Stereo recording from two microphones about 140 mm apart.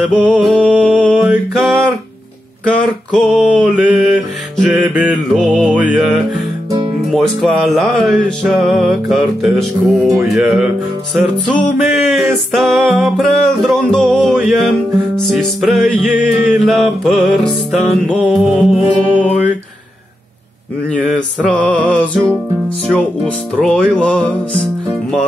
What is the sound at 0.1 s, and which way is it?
Music, 5° left (ahead or behind).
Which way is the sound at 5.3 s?
5° left (ahead or behind).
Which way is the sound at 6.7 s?
30° right (ahead or behind).